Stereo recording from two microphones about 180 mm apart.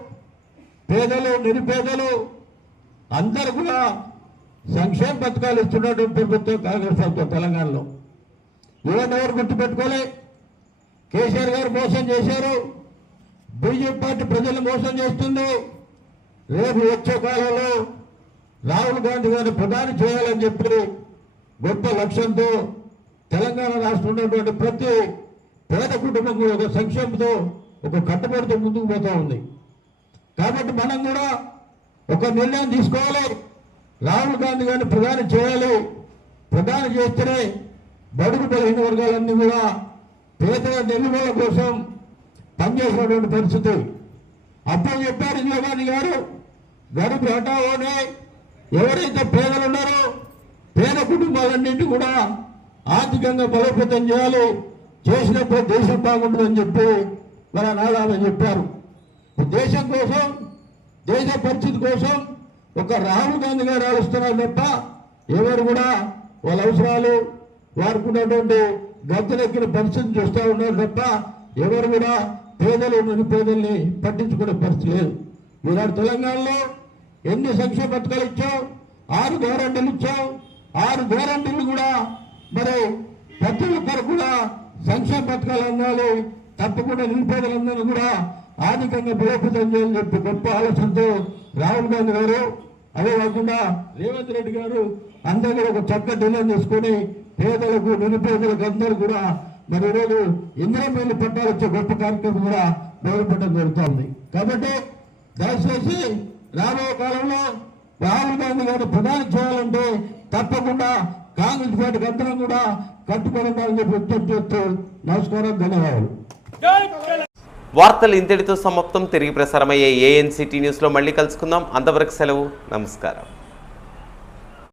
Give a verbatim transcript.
పేదలు నిరుపేదలు అందరూ కూడా సంక్షేమ పథకాలు ఇస్తున్నటువంటి ప్రభుత్వం కాంగ్రెస్ ప్రభుత్వం తెలంగాణలో. ఇవన్నీ ఎవరు గుర్తుపెట్టుకోలే. కేసీఆర్ గారు మోసం చేశారు, బీజేపీ పార్టీ ప్రజలు మోసం చేస్తుంది. రేపు వచ్చే కాలంలో రాహుల్ గాంధీ గారిని ప్రధాని చేయాలని చెప్పి గొప్ప లక్ష్యంతో తెలంగాణ రాష్ట్రంలో ఉన్నటువంటి ప్రతి పేద కుటుంబం కూడా ఒక సంక్షేమంతో ఒక కట్టుబడితో ముందుకు పోతూ ఉంది. కాబట్టి మనం కూడా ఒక నిర్ణయం తీసుకోవాలి. రాహుల్ గాంధీ గారిని ప్రధాని చేయాలి. ప్రధాని చేస్తేనే బడుగు బలహీన వర్గాలన్నీ కూడా పేద నిర్మూలన కోసం పనిచేసినటువంటి పరిస్థితి. అప్పుడు చెప్పారు ఇందిరా గాంధీ గారు, గరీబ్ హఠావోనే ఎవరైతే పేదలు ఉన్నారో పేద కుటుంబాలన్నింటి కూడా ఆర్థికంగా బలోపేతం చేయాలి, చేసినప్పుడు దేశం బాగుంటుందని చెప్పి మన నాదామని చెప్పారు. దేశం కోసం, దేశ పరిస్థితి కోసం ఒక రాహుల్ గాంధీ గారు ఆలోచిస్తున్నారు తప్ప ఎవరు కూడా వాళ్ళ అవసరాలు వారికి ఉన్నటువంటి గద్దెనెక్కిన పరిస్థితిని చూస్తూ ఉన్నారు తప్ప ఎవరు కూడా పేదలు నిరుపేదల్ని పట్టించుకునే పరిస్థితి లేదు. ఈనాడు తెలంగాణలో ఎన్ని సంక్షేమ పథకాలు ఇచ్చావు, ఆరు గ్యారెంటీలు ఇచ్చావు. ఆరు గ్యారెంటీలు కూడా మరి ప్రతి ఒక్కరు కూడా సంక్షేమ పథకాలు అందాలి, తప్పకుండా నిరుపేదలందరూ కూడా ఆర్థికంగా బలోపేతం చేయాలని చెప్పి గొప్ప ఆలోచనతో రాహుల్ గాంధీ గారు, అదే కాకుండా రేవంత్ రెడ్డి గారు అందరూ కూడా ఒక చక్కటి నిర్ణయం తీసుకొని పేదలకు నిరుపేదలకు అందరూ కూడా మరి ఈరోజు ఇందిరమ్మ పట్టాలు వచ్చే గొప్ప కార్యక్రమం కూడా మొదలుపెట్టడం జరుగుతుంది. కాబట్టి దయచేసి రాబోయే కాలంలో రాహుల్ గాంధీ గారిని ప్రధాని చేయాలంటే తప్పకుండా కాంగ్రెస్ పార్టీకి అందరం కూడా కట్టుబడి ఉండాలని చెప్పి విజ్ఞప్తి చేస్తూ నమస్కారం, ధన్యవాదాలు. వార్తలు ఇంతటితో సమాప్తం. తిరిగి ప్రసారమయ్యే ఏఎన్సిటీ న్యూస్లో మళ్ళీ కలుసుకుందాం. అంతవరకు సెలవు, నమస్కారం.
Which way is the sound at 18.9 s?
65° left (ahead or behind).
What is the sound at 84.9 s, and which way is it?
A man's voice, 65° left (ahead or behind).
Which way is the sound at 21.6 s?
65° left (ahead or behind).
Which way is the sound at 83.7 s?
70° left (ahead or behind).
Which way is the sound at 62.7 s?
70° left (ahead or behind).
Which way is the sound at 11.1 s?
70° left (ahead or behind).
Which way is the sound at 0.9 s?
70° left (ahead or behind).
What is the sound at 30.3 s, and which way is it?
A man's voice, 70° left (ahead or behind).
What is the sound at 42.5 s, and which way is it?
A man's voice, 70° left (ahead or behind).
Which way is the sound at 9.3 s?
70° left (ahead or behind).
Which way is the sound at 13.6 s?
65° left (ahead or behind).